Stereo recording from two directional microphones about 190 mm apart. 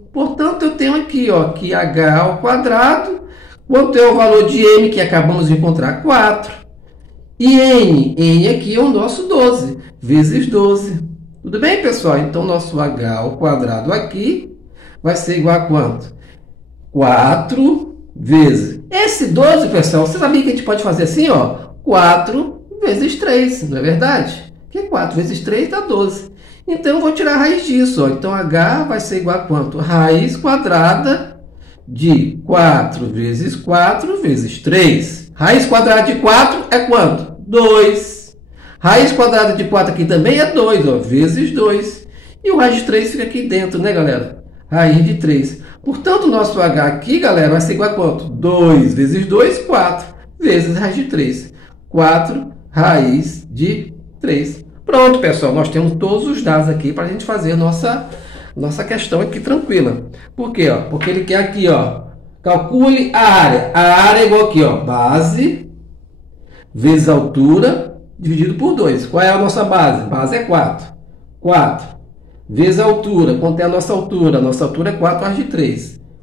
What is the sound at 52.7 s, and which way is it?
A woman's voice, 15° right (ahead or behind).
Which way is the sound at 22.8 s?
20° right (ahead or behind).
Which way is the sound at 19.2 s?
15° right (ahead or behind).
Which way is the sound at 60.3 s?
10° right (ahead or behind).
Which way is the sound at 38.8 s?
15° right (ahead or behind).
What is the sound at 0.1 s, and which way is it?
Speech, 15° right (ahead or behind).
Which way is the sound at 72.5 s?
30° right (ahead or behind).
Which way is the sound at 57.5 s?
15° right (ahead or behind).